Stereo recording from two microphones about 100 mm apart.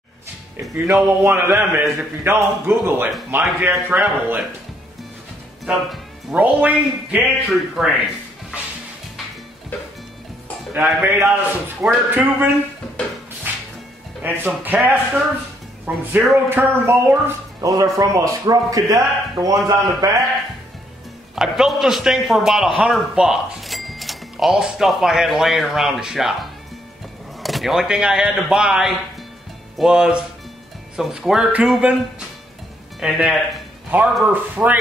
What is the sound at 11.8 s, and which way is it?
A man's voice, 5° right (ahead or behind).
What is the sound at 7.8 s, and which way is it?
Speech, centre (ahead or behind).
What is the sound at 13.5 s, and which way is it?
Whip, 20° right (ahead or behind).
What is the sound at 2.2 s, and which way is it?
A man's voice, 20° right (ahead or behind).